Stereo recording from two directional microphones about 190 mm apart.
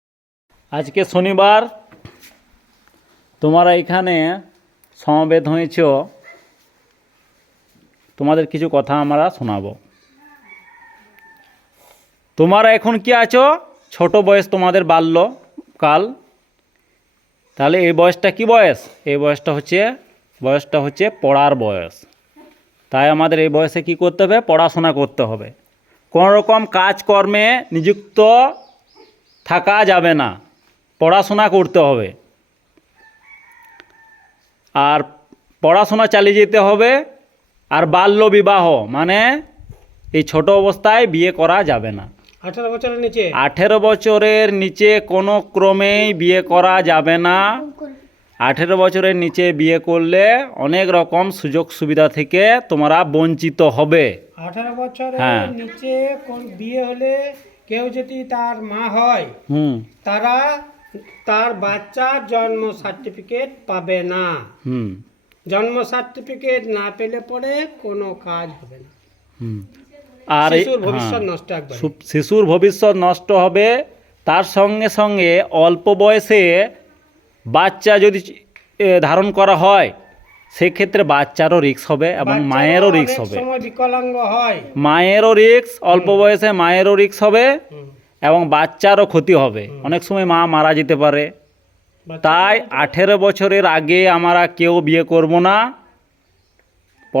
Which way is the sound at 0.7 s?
Centre (ahead or behind).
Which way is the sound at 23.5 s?
20° left (ahead or behind).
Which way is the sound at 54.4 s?
45° left (ahead or behind).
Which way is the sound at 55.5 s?
45° left (ahead or behind).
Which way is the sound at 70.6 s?
60° left (ahead or behind).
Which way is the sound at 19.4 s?
Centre (ahead or behind).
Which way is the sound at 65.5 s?
65° left (ahead or behind).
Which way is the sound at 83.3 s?
45° left (ahead or behind).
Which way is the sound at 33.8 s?
Centre (ahead or behind).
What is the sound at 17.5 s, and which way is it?
Speech, centre (ahead or behind).